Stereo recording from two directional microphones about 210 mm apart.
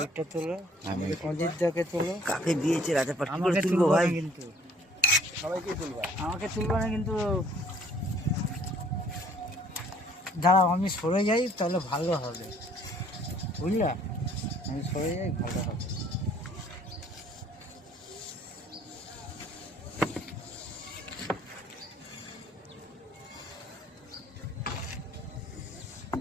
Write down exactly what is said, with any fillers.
একটা তোলো, অজিতদাকে তোলো। কাকে দিয়েছে রাজা? আমাকে তুলবো ভাই, কিন্তু সবাইকে তুলবা, আমাকে তুলবা না কিন্তু। দাঁড়াও আমি সরে যাই, তাহলে ভালো হবে, বুঝলা? আমি সরে যাই, ভালো হবে।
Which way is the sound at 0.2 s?
5° right (ahead or behind).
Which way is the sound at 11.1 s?
25° left (ahead or behind).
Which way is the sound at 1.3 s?
10° left (ahead or behind).